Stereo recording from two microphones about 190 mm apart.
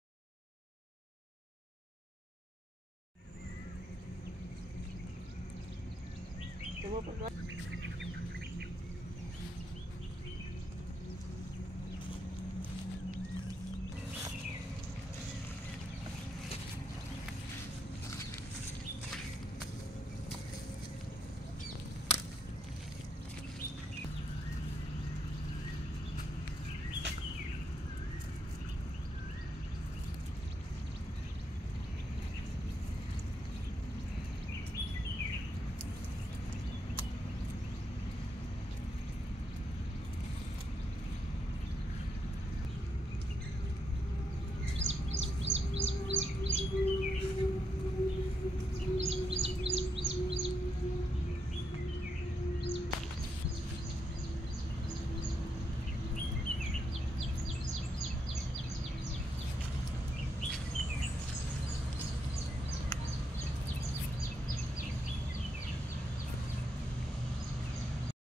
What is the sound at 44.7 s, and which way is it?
Bird vocalization, 75° right (ahead or behind).